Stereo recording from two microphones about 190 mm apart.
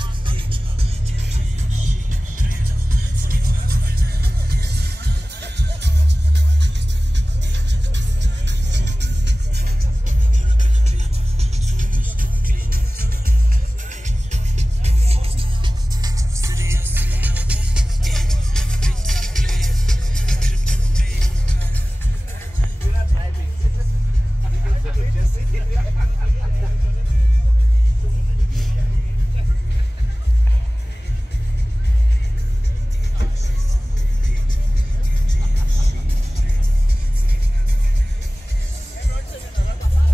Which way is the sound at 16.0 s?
15° right (ahead or behind).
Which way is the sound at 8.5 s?
70° right (ahead or behind).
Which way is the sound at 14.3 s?
35° right (ahead or behind).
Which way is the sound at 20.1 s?
5° left (ahead or behind).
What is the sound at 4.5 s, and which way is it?
Music, 60° right (ahead or behind).